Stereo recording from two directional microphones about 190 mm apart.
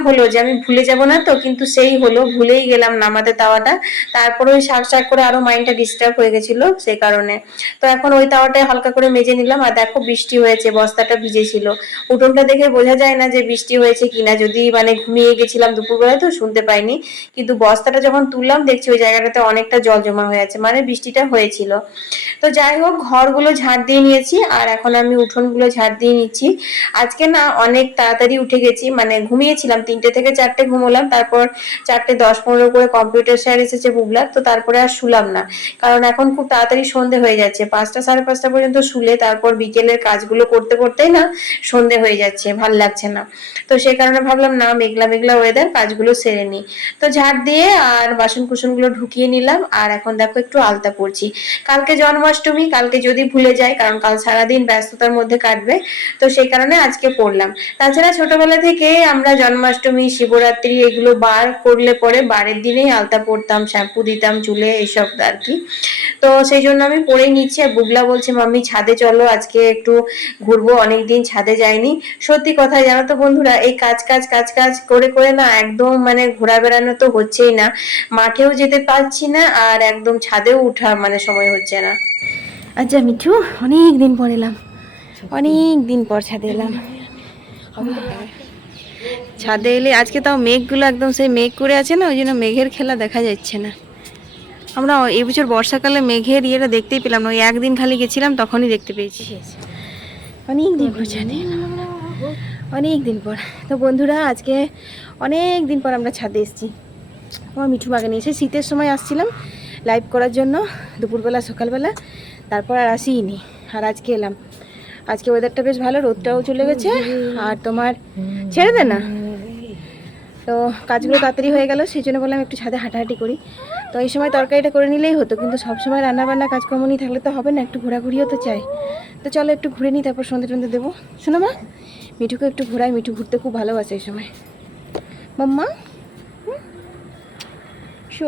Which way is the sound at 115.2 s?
5° left (ahead or behind).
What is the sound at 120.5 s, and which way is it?
A woman's voice, 5° left (ahead or behind).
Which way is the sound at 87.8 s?
5° right (ahead or behind).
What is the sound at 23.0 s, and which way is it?
A woman's voice, 15° left (ahead or behind).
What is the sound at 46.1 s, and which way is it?
A woman's voice, 20° left (ahead or behind).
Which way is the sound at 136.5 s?
Centre (ahead or behind).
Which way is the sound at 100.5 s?
Centre (ahead or behind).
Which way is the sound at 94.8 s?
10° left (ahead or behind).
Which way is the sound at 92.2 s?
Centre (ahead or behind).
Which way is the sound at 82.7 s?
5° right (ahead or behind).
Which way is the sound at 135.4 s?
Centre (ahead or behind).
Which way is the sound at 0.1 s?
20° left (ahead or behind).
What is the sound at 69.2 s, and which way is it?
Speech, 20° left (ahead or behind).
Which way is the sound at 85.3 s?
Centre (ahead or behind).